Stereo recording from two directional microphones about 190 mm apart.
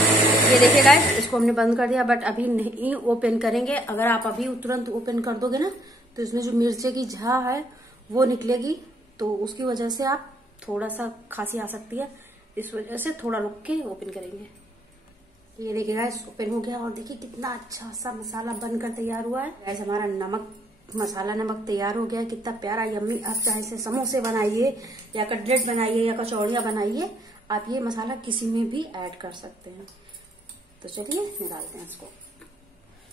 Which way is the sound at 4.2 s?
Centre (ahead or behind).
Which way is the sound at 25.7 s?
30° right (ahead or behind).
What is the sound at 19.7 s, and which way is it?
A woman's voice, 20° right (ahead or behind).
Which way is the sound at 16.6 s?
20° right (ahead or behind).